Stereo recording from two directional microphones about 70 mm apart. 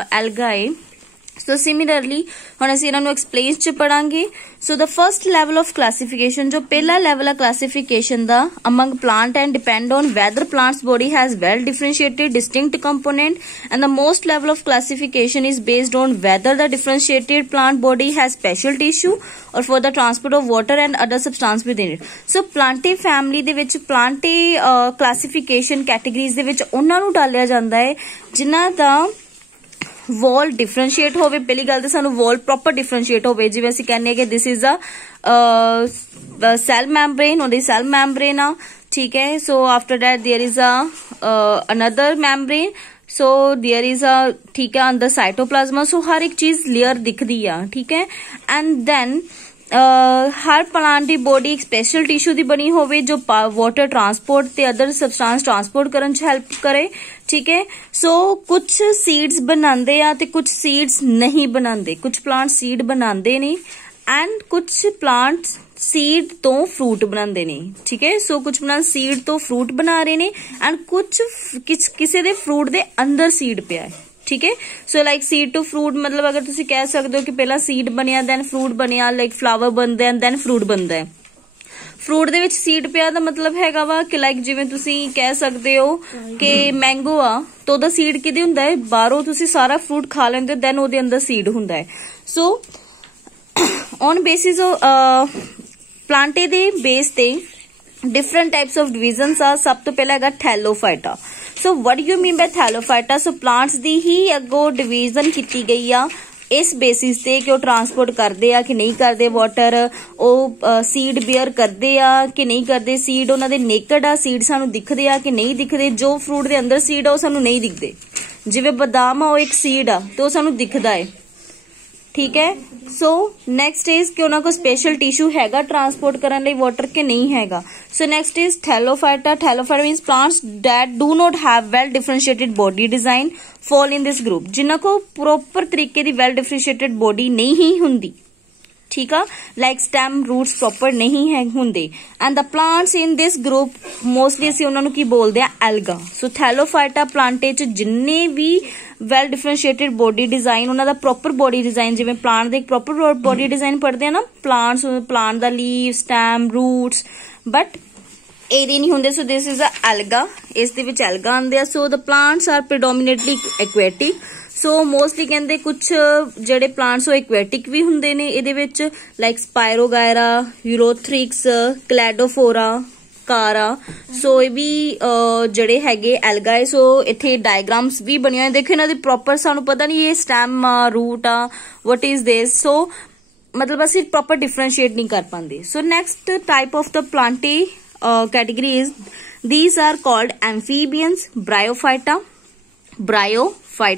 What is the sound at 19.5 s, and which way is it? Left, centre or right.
Speech, left.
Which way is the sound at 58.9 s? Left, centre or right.
Left.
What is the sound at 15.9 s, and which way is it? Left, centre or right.
Speech, left.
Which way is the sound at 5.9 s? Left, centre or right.
Left.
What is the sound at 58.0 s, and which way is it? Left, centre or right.
Speech, left.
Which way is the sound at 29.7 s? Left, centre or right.
Left.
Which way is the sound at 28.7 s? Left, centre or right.
Left.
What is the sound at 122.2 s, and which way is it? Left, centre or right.
A woman's voice, left.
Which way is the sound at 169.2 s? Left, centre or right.
Left.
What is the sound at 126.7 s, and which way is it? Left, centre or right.
A woman's voice, left.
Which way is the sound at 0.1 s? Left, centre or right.
Left.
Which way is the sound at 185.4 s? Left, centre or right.
Left.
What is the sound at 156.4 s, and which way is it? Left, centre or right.
Speech, centre.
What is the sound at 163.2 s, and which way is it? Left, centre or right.
A woman's voice, left.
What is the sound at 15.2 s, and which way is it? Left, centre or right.
A woman's voice, left.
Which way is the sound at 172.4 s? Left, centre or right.
Left.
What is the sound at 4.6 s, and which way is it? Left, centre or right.
Speech, left.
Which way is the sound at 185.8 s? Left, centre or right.
Left.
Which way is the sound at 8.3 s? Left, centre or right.
Left.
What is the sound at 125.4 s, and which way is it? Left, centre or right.
A woman's voice, right.